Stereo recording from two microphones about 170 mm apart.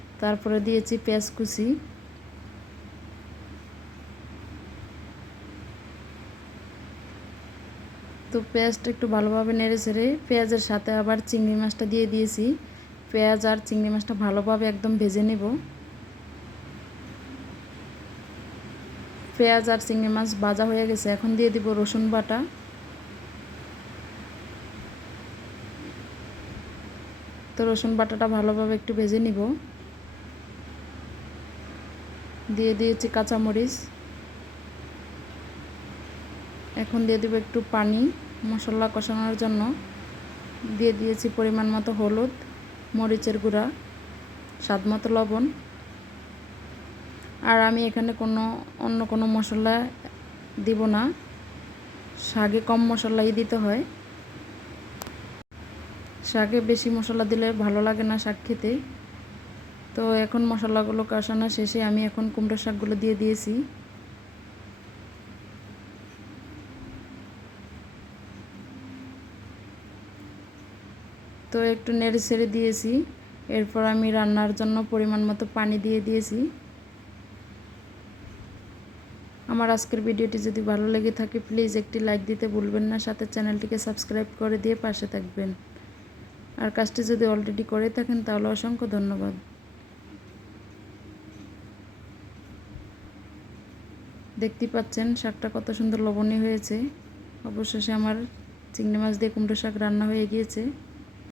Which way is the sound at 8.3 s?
20° left (ahead or behind).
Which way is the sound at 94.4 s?
15° left (ahead or behind).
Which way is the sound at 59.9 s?
15° left (ahead or behind).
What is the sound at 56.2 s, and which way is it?
A woman's voice, 15° left (ahead or behind).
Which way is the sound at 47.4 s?
15° left (ahead or behind).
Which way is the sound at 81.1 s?
15° left (ahead or behind).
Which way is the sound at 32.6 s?
20° left (ahead or behind).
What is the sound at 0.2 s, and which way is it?
A woman's voice, 15° left (ahead or behind).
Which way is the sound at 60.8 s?
15° left (ahead or behind).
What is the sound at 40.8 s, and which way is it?
A woman's voice, 15° left (ahead or behind).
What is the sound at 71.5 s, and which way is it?
Speech, 15° left (ahead or behind).